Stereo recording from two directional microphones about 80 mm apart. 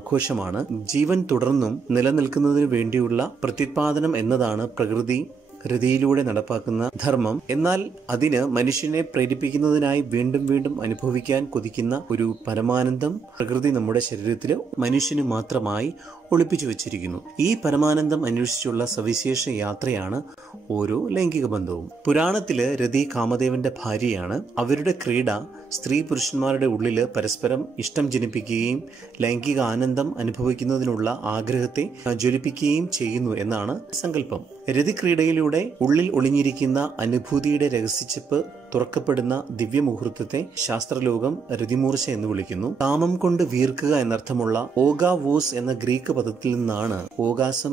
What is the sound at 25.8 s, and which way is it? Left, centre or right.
Speech, centre.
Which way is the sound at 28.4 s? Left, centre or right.
Centre.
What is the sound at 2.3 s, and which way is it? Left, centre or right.
Speech, centre.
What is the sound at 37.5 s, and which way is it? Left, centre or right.
Speech, right.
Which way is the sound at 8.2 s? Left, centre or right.
Right.